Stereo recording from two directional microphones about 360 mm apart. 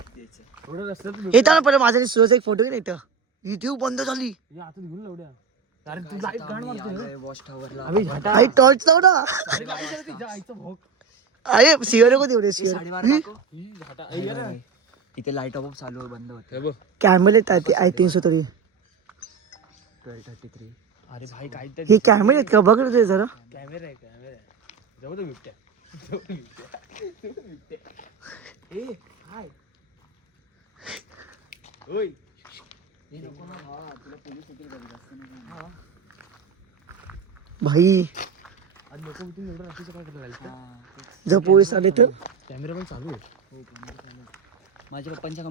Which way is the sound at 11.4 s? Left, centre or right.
Centre.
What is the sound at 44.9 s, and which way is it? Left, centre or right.
Speech, left.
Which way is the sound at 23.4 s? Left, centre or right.
Left.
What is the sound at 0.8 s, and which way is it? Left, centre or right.
Speech, centre.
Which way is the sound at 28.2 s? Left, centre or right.
Centre.